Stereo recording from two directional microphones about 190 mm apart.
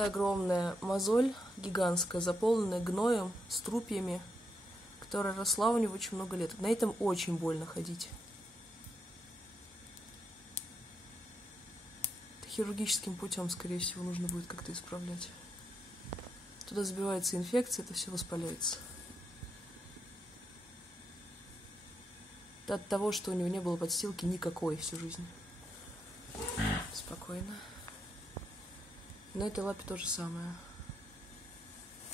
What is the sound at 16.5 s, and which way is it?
Speech, centre (ahead or behind).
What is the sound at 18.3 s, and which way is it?
Speech, 20° left (ahead or behind).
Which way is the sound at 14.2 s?
25° left (ahead or behind).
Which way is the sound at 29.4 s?
5° right (ahead or behind).